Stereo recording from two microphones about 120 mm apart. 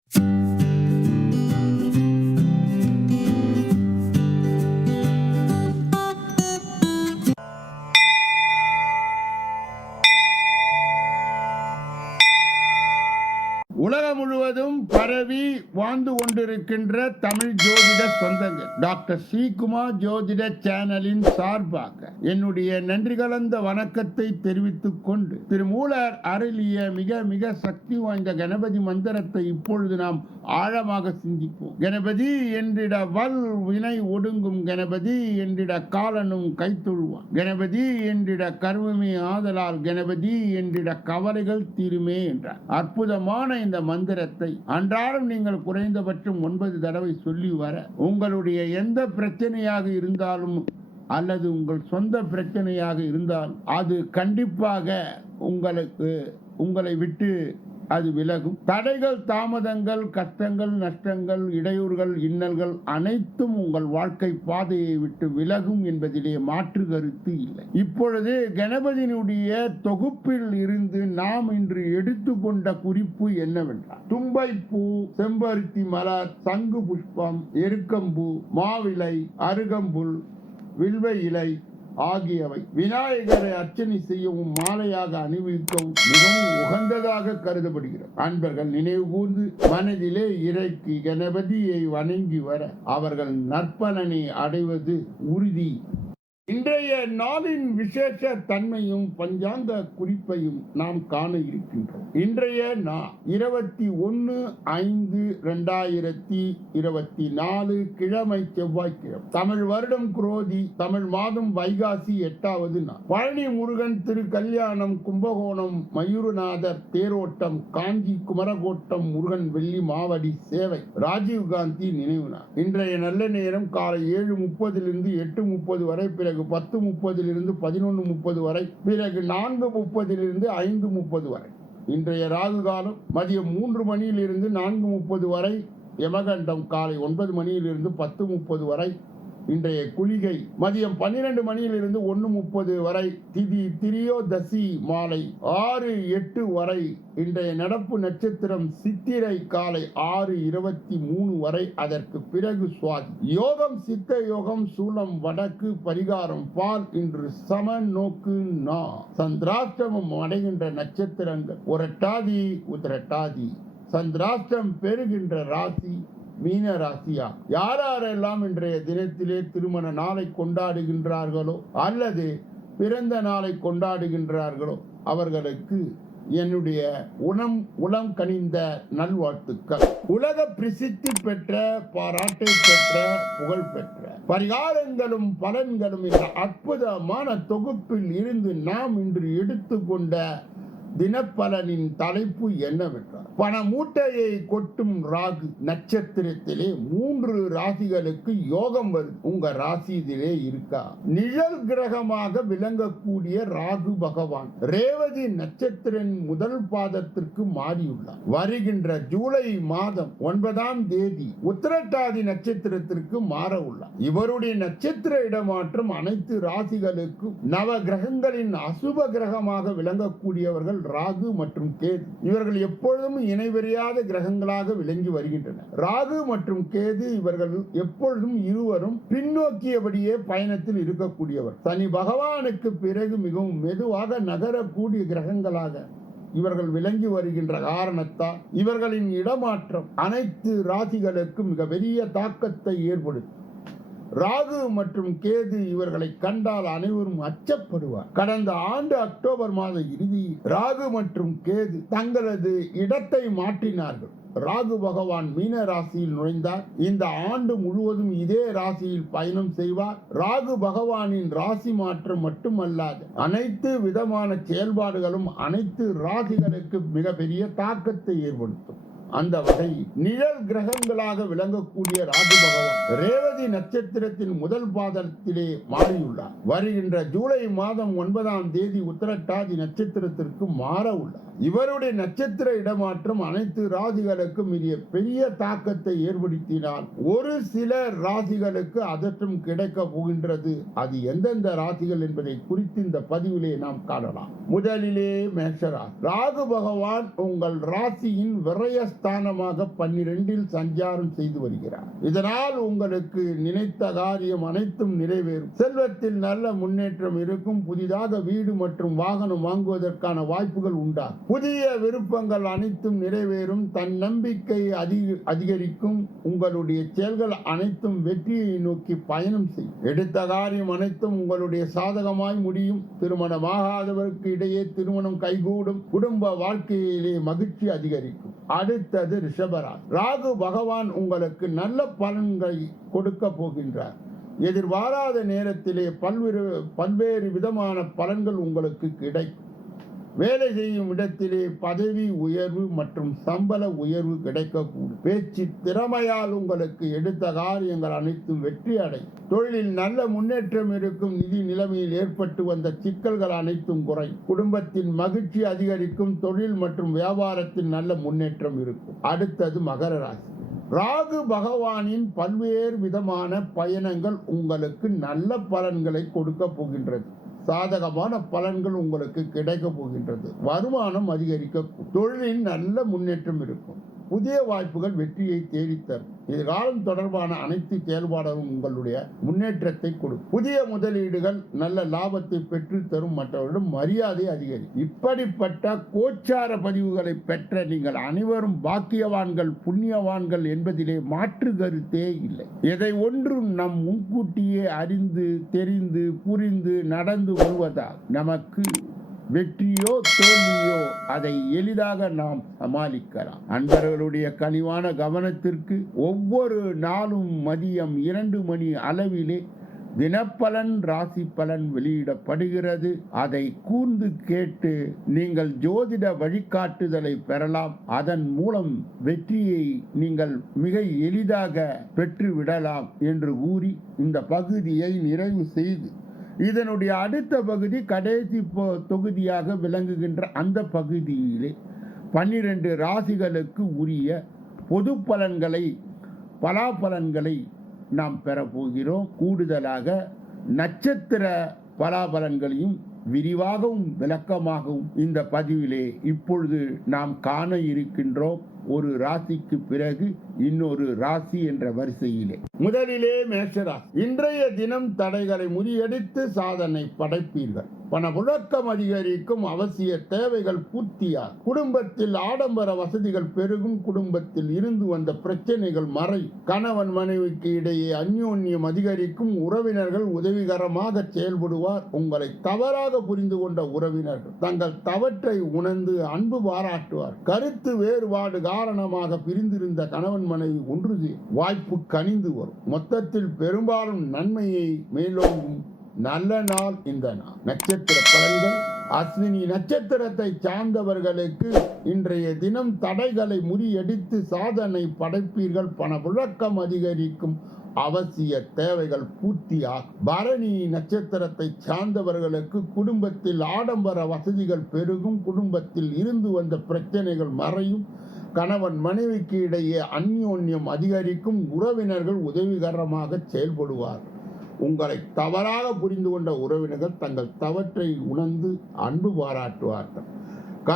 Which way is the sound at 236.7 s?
20° left (ahead or behind).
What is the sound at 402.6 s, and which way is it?
A man's voice, 15° left (ahead or behind).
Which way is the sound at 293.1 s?
20° left (ahead or behind).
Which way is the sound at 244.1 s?
20° left (ahead or behind).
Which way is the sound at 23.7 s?
Centre (ahead or behind).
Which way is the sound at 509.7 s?
30° left (ahead or behind).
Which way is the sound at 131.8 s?
20° left (ahead or behind).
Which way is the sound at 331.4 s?
20° left (ahead or behind).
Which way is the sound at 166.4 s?
20° left (ahead or behind).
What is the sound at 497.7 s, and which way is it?
Speech, 20° left (ahead or behind).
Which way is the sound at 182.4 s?
Centre (ahead or behind).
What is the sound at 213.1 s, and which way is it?
A man's voice, 20° left (ahead or behind).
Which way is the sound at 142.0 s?
20° left (ahead or behind).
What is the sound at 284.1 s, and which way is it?
Speech, 25° left (ahead or behind).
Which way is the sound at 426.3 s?
25° left (ahead or behind).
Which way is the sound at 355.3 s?
20° left (ahead or behind).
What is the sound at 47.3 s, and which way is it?
A man's voice, centre (ahead or behind).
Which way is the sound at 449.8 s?
15° left (ahead or behind).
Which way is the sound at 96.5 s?
20° left (ahead or behind).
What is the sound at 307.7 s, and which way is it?
Speech, 20° left (ahead or behind).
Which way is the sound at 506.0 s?
20° left (ahead or behind).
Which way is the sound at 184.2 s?
20° left (ahead or behind).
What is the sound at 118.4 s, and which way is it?
Speech, 20° left (ahead or behind).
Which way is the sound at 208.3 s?
20° left (ahead or behind).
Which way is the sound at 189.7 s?
20° left (ahead or behind).